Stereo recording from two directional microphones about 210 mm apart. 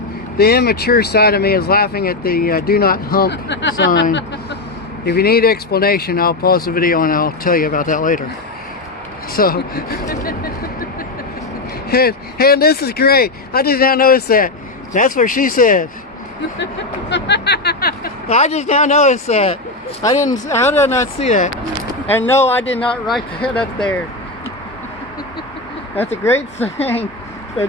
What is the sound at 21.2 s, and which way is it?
Speech, 35° left (ahead or behind).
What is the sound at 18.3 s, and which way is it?
Speech, 30° left (ahead or behind).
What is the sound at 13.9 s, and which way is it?
Speech, 45° left (ahead or behind).